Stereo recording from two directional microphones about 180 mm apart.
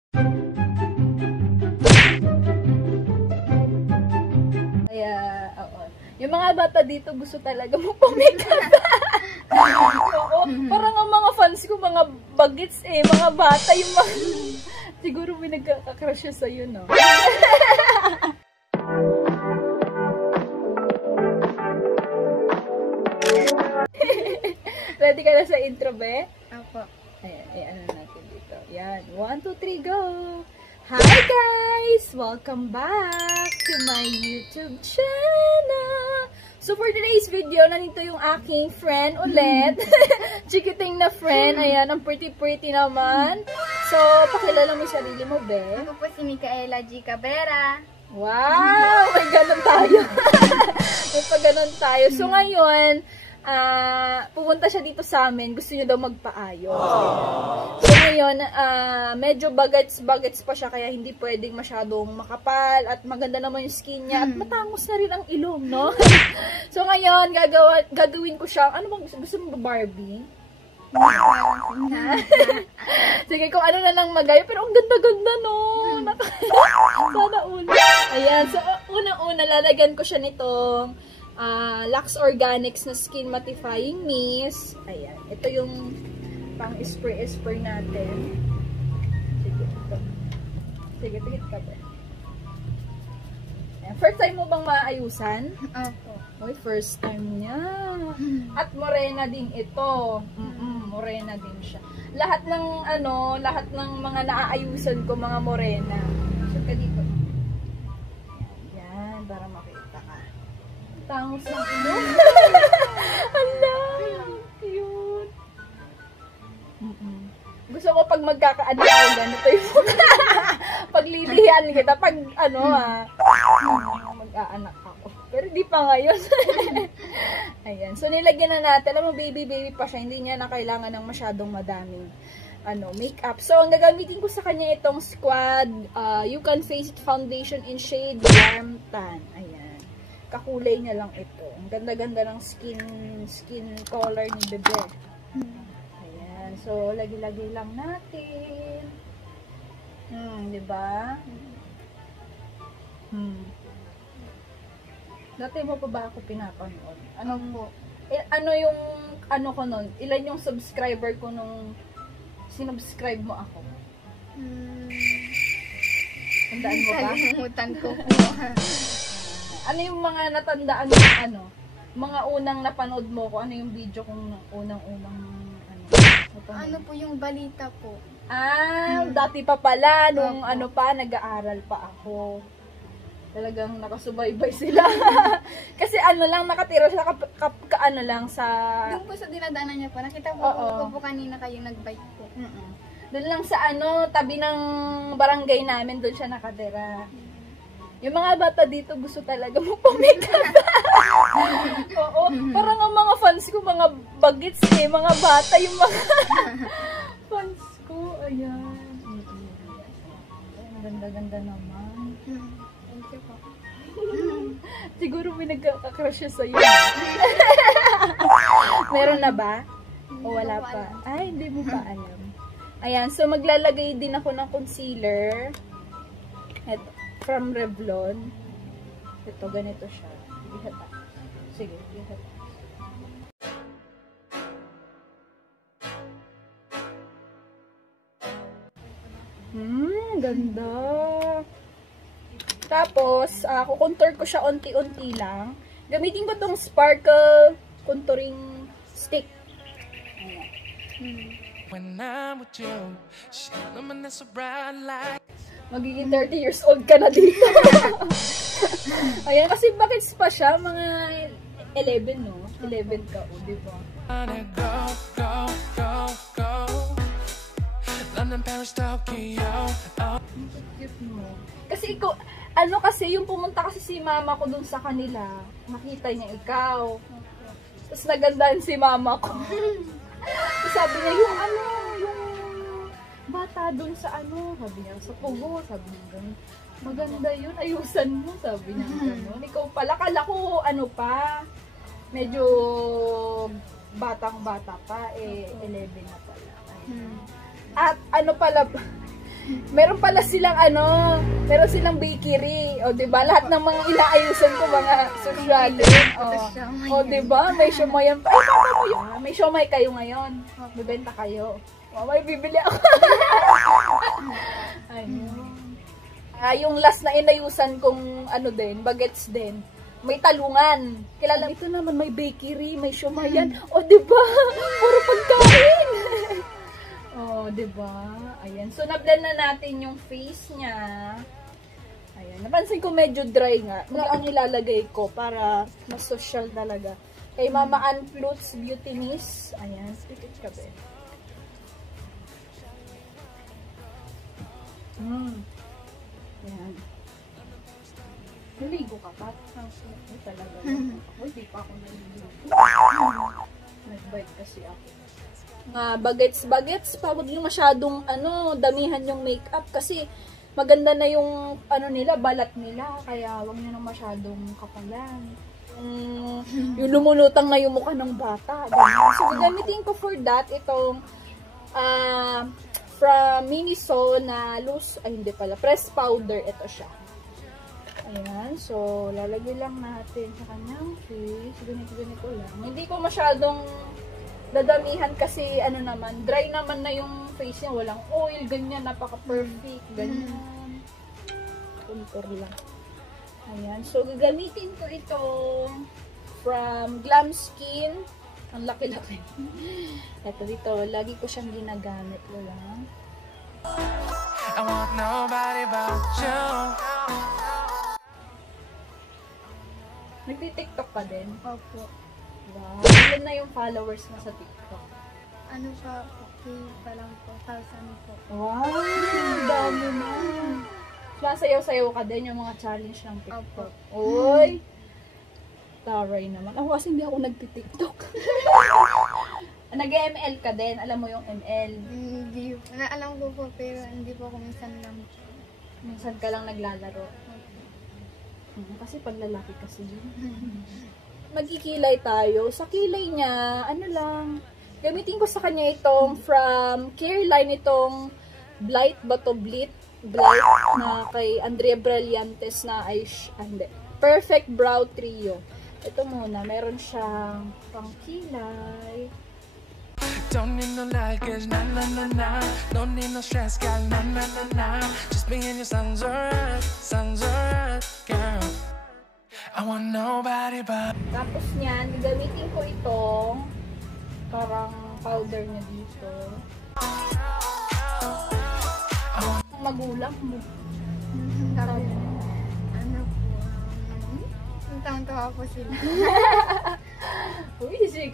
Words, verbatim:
Kaya, oo. Yung mga bata dito gusto talaga mo pumikap. Oo, parang ang mga fans ko, mga bagets eh, mga bata yung mga... Siguro may nagkakakrush siya sa'yo, no? Ready ka na sa intro, be? Apo. Ayan, ayan na natin dito. Ayan, one, two, three, go! Hi guys! Welcome back to my YouTube channel! So for today's video, nandito yung aking friend ulit. Chikiting na friend. Ayan, ang pretty-pretty naman. So, pakilala mo yung sarili mo, be. Ako po si Micaela G. Cabrera. Wow! May ganun tayo. May pa ganun tayo. So ngayon, Uh, pupunta siya dito sa amin, gusto niya daw magpaayos. So ngayon, uh, medyo bagets-bagets pa siya, kaya hindi pwedeng masyadong makapal, at maganda naman yung skin niya, at matangos na rin ang ilong, no? So ngayon, gagawa, gagawin ko siya, ano bang gusto, gusto mo ba Barbie? Sige, kung ano na lang magayo, pero ang ganda-ganda, no? Sana una. Ayan, so una-una, lalagyan ko siya nitong Uh, Lux Organics na Skin Mattifying Mist. Ayan. Ito yung pang spray-spray natin. Sige, ito. Sige, tigit ka ba? Ayan. First time mo bang maayusan? Opo. Uy, first time niya. At morena din ito. Mm-mm, morena din siya. Lahat ng, ano, lahat ng mga naaayusan ko, mga morena. So, ka dito. Ayan, yan, para makita ka. Tangos ng ilong. Hala, cute. Mm -mm. Gusto ko pag magkakaadlaw, ganito yung paglilihan kita. Pag ano ah, mag-aanak ako. Pero di pa ngayon. Ayan. So nilagyan na natin. Alam mo, baby baby pa siya. Hindi niya na kailangan ng masyadong madaming ano, makeup. So ang gagamitin ko sa kanya itong Squad uh, You Can Face It Foundation in shade Warm Tan. Ayan. Kakulay niya lang ito. Ang ganda-ganda ng skin skin color ni bebe. Ayan. So, lagi-lagi lang natin. Hmm, diba? Hmm. Dati mo pa ba ako pinapanood? Ano po? Eh, ano yung, ano ko nun? Ilan yung subscriber ko nung sinubscribe mo ako? Hmm. Tandaan mo ba? Kalimutan ko po. Ano yung mga natandaan mo, ano? Mga unang napanood mo ko, ano yung video kung unang-unang, ano? Ano po yung balita po? Ah, hmm. Dati pa pala, nung Opo. ano pa, nag-aaral pa ako. Talagang nakasubaybay sila. Kasi ano lang, nakatira siya, ka, ka, ka ano lang, sa... Doon po sa dinadaanan niya po, nakita po po, po kanina kayo nag-bike po. Mm -mm. Doon lang sa ano, tabi ng barangay namin, doon siya nakatira. Yung mga bata dito gusto talaga mo pumikap. Oo, parang ang mga fans ko, mga bagets eh, mga bata yung mga fans ko. Ayan. Ang ganda-ganda naman. Thank you po. Siguro may nagkakakrush siya sa'yo. Meron na ba? O wala pa? Ay, hindi mo pa alam. Ayan, so maglalagay din ako ng concealer. Eto. From Revlon. Ito, ganito siya. Ihata. Sige, ihata. Hmm, ganda. Tapos, uh, kukontour ko siya unti-unti lang. Gamitin ko tong Sparkle Contouring Stick. When I'm with you, siya naman nasa bright light. Magiging thirty years old ka na dito. Ayan, kasi bakit pa siya? Mga eleven, no? eleven ka, o, di ba? Go, go, go, go. London, Paris, Tokyo. Cute mo. Kasi ikaw, ano kasi, yung pumunta kasi si mama ko dun sa kanila, makita niya ikaw. Tapos nagandaan si mama ko. Sabi niya, yung ano, yung bata dun sa ano, sabi niya, sa Pugo, sabi niya, gano'n. Maganda yun, ayusan mo, sabi niya, gano'n. Ikaw pala, kala ko, ano pa, medyo batang-bata pa, eh, eleven na pala. At ano pala, meron pala silang ano, meron silang bakery, o diba, lahat ng mga inaayusan ko, mga sosyalin, o, o diba, may siomay yan, ay, tama mo yun, may siomay kayo ngayon, bibenta kayo, o, may bibili ako. Ayun. Ah, yung last na inayusan kong ano din, bagets din, may talungan, kilala, ito naman may bakery, may siomay yan, o diba, puro pagkain. Oh, diba? Ayan. So, na-blend na natin yung face niya. Ayan. Napansin ko medyo dry nga. Nga ang ilalagay ko para mas social talaga. Kay Mama Ann Flutes Beauty Mist. Ayan. Spikit ka ba? Hmm. Ayan. Naligo ka pa? Ay, talaga. Ako, hindi pa ako naligo. Nag-bite kasi ako. Nga bagets-bagets pa, wag yung masyadong ano, damihan yung makeup kasi maganda na yung ano nila, balat nila, kaya wag niyo nang masyadong kapalan. Um, yung lumulutang na yung mukha ng bata. Ganyan. So gagamitin ko for that itong uh, from Miniso na loose, ay hindi pala, press powder, ito siya. Ayan, so lalagay lang natin sa kanyang face, ganito-ganito lang. Hindi ko masyadong dadamihan kasi ano naman, dry naman na yung face niya, walang oil, ganyan, napaka-perfect, ganyan. Contour lang. Ayan, so gagamitin ko itong from Glam Skin. Ang laki-laki. Ito dito, lagi ko siyang ginagamit ko lang. I want nobody but you. Nagti-TikTok pa din? Opo. Wow. Ilan na yung followers mo sa TikTok? Ano pa, okay pa lang po, thousand po. Wow! Dami na! Masayaw-sayaw ka din yung mga challenge ng TikTok. Oy! Taray naman. Ako kasi hindi ako nagti-TikTok. Nag-M L ka din? Alam mo yung M L? Hindi. Alam ko po, pero hindi po ako minsan lang. Minsan ka lang naglalaro. Hmm, kasi paglalaki kasi yun. Magkikilay tayo. Sa kilay niya, ano lang, gamitin ko sa kanya itong from Careline, itong Blight Bato Blit Blight na kay Andrea Brillantes na ay, ah, hindi, Perfect Brow Trio. Ito muna, meron siyang pang kilay. Don't need no luggage, na na na na. No need no stress, girl, na na na na. Just be in your sun's alright, sun's alright, girl. I want nobody but... Tapos niyan, gagamitin ko itong parang powder niya dito. Magulang mo. Parang ano po, um, taon-tawa po sila. Uy,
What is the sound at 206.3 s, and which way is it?
A woman's voice, centre (ahead or behind).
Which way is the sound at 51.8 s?
20° right (ahead or behind).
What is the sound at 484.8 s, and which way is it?
Music, centre (ahead or behind).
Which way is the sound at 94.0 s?
10° right (ahead or behind).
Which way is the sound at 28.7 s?
15° right (ahead or behind).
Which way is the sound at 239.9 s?
15° right (ahead or behind).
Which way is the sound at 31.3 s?
15° right (ahead or behind).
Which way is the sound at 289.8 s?
10° right (ahead or behind).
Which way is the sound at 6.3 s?
10° right (ahead or behind).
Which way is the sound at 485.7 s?
20° right (ahead or behind).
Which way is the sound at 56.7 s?
Centre (ahead or behind).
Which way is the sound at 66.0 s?
Centre (ahead or behind).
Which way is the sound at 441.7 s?
20° right (ahead or behind).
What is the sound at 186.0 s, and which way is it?
A woman's voice, 15° right (ahead or behind).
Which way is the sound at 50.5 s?
15° right (ahead or behind).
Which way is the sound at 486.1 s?
20° right (ahead or behind).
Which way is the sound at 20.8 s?
Centre (ahead or behind).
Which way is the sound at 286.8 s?
Centre (ahead or behind).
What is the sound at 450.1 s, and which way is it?
Music, centre (ahead or behind).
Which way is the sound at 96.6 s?
25° right (ahead or behind).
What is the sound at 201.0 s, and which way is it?
Boing, centre (ahead or behind).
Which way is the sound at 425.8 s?
25° right (ahead or behind).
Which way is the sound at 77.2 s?
20° right (ahead or behind).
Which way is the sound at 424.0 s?
15° right (ahead or behind).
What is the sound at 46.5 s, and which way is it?
A child's voice, 5° left (ahead or behind).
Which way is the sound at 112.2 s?
15° right (ahead or behind).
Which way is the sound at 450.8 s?
20° right (ahead or behind).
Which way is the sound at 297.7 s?
10° right (ahead or behind).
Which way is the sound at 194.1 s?
10° right (ahead or behind).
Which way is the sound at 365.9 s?
20° right (ahead or behind).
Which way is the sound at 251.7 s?
Centre (ahead or behind).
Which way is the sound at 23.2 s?
Centre (ahead or behind).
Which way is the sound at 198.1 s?
10° right (ahead or behind).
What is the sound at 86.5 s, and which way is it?
A woman's voice, 15° right (ahead or behind).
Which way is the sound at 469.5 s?
Centre (ahead or behind).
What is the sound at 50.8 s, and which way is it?
Music, centre (ahead or behind).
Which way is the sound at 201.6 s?
15° right (ahead or behind).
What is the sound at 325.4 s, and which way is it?
Music, centre (ahead or behind).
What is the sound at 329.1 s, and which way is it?
A woman's voice, 5° right (ahead or behind).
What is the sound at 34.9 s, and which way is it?
Female singing, 15° right (ahead or behind).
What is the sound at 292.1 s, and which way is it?
A woman's voice, 15° right (ahead or behind).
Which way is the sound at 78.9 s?
25° right (ahead or behind).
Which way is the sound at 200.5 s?
10° right (ahead or behind).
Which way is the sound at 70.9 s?
Centre (ahead or behind).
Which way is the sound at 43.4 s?
Centre (ahead or behind).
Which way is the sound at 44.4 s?
20° right (ahead or behind).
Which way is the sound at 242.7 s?
15° right (ahead or behind).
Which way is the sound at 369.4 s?
15° right (ahead or behind).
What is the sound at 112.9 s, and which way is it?
Whimper, 15° right (ahead or behind).